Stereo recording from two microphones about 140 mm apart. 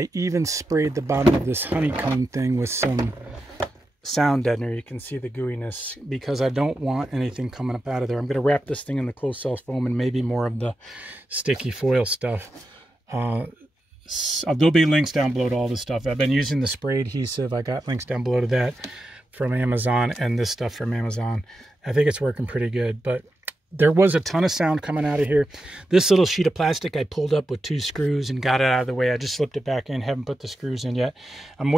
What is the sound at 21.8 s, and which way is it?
Speech, 5° right (ahead or behind).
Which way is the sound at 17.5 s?
30° right (ahead or behind).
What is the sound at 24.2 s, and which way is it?
Speech, centre (ahead or behind).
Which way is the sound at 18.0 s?
5° right (ahead or behind).